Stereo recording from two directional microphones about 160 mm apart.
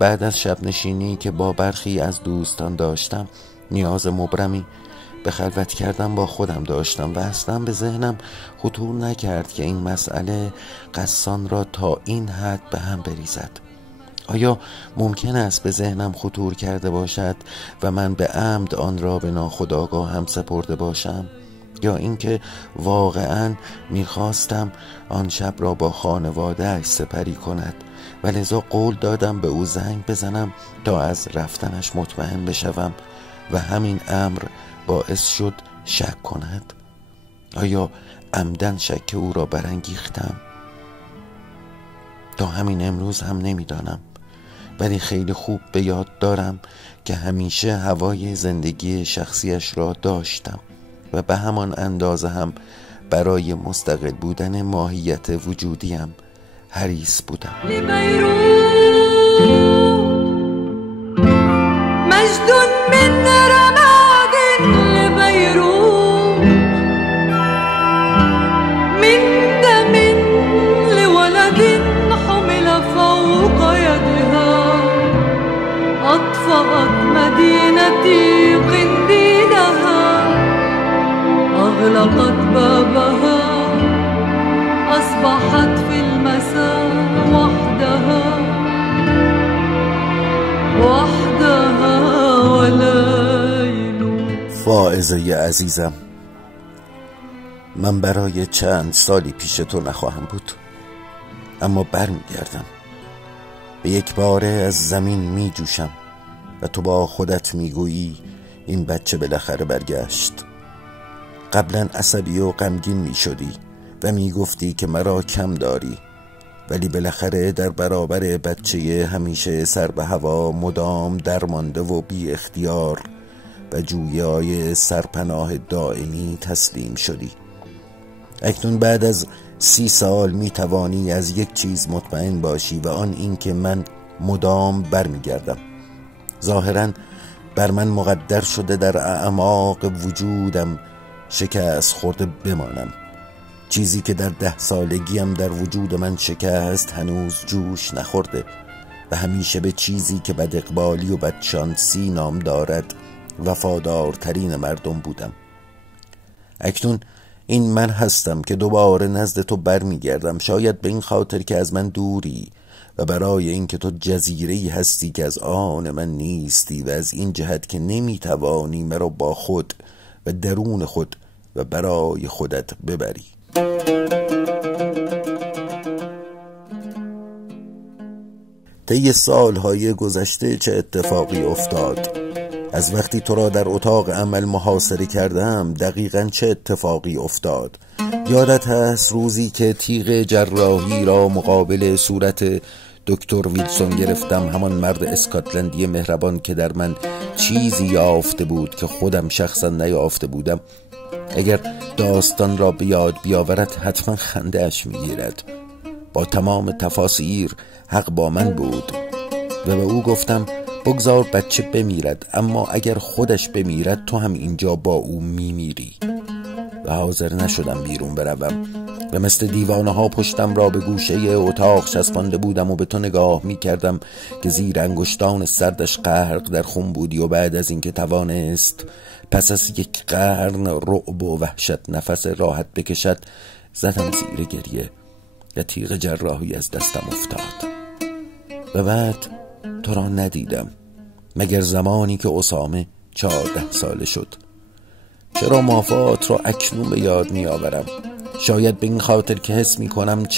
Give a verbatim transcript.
بعد از شب نشینی که با برخی از دوستان داشتم، نیاز مبرمی به خلوت کردم با خودم داشتم و اصلا به ذهنم خطور نکرد که این مسئله قصان را تا این حد به هم بریزد. آیا ممکن است به ذهنم خطور کرده باشد و من به عمد آن را به ناخودآگاه هم سپرده باشم، یا اینکه واقعاً میخواستم آن شب را با خانواده‌اش سپری کند و لذا قول دادم به او زنگ بزنم تا از رفتنش مطمئن بشوم و همین امر باعث شد شک کند؟ آیا عمدن شک او را برانگیختم؟ تا همین امروز هم نمیدانم، ولی خیلی خوب به یاد دارم که همیشه هوای زندگی شخصیش را داشتم و به همان اندازه هم برای مستقل بودن ماهیت وجودیم حریص بودم. مدينتي قنديلها أغلقت بابها أصبحت في المساء وحدها وحدها وليل. فائزه عزیزم، من برای چند سالی پیش تو نخواهم بود، اما برمیگردم. به یک باره از زمین می جوشم و تو با خودت میگویی این بچه بالاخره برگشت. قبلا عصبی و غمگین میشدی و میگفتی که مرا کم داری، ولی بالاخره در برابر بچه همیشه سر به هوا، مدام درمانده و بی اختیار و جویای سرپناه دائمی تسلیم شدی. اکنون بعد از سی سال میتوانی از یک چیز مطمئن باشی و آن این که من مدام برمیگردم. ظاهراً بر من مقدر شده در اعماق وجودم شکست خورده بمانم. چیزی که در ده سالگیم در وجود من شکست هنوز جوش نخورده و همیشه به چیزی که بد اقبالی و بدشانسی نام دارد وفادارترین مردم بودم. اکنون این من هستم که دوباره نزد تو برمیگردم، شاید به این خاطر که از من دوری و برای اینکه تو جزیره‌ای هستی که از آن من نیستی و از این جهت که نمیتوانی مرا با خود و درون خود و برای خودت ببری. طی سالهای گذشته چه اتفاقی افتاد؟ از وقتی تو را در اتاق عمل محاصره کردم دقیقاً چه اتفاقی افتاد؟ یادت هست روزی که تیغ جراحی را مقابل صورت دکتر ویلسون گرفتم، همان مرد اسکاتلندی مهربان که در من چیزی یافته بود که خودم شخصا نیافته بودم. اگر داستان را به یاد بیاورد حتما خنده‌اش میگیرد. با تمام تفاسیر حق با من بود و به او گفتم بگذار بچه بمیرد، اما اگر خودش بمیرد تو هم اینجا با او میمیری. و حاضر نشدم بیرون بروم و مثل دیوانه ها پشتم را به گوشه اتاق چسبانده بودم و به تو نگاه می کردم که زیر انگشتان سردش غرق در خون بودی و بعد از اینکه توانست پس از یک قرن رعب و وحشت نفس راحت بکشد زدم زیر گریه و تیغ جراحی از دستم افتاد و بعد تو را ندیدم مگر زمانی که اسامه چهارده ساله شد. چرا مافات را اکنون به یاد می آورم؟ شاید به این خاطر که حس می کنم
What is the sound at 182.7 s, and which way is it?
Speech, 15° right (ahead or behind).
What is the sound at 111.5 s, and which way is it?
Speech, 15° right (ahead or behind).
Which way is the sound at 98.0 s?
15° right (ahead or behind).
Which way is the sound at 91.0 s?
Centre (ahead or behind).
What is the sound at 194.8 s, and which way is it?
Speech, 35° right (ahead or behind).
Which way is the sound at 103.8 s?
15° right (ahead or behind).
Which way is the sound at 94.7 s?
15° right (ahead or behind).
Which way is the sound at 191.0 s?
35° right (ahead or behind).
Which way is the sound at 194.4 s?
55° right (ahead or behind).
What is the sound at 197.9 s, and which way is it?
Speech, 35° right (ahead or behind).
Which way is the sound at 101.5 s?
15° right (ahead or behind).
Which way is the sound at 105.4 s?
15° right (ahead or behind).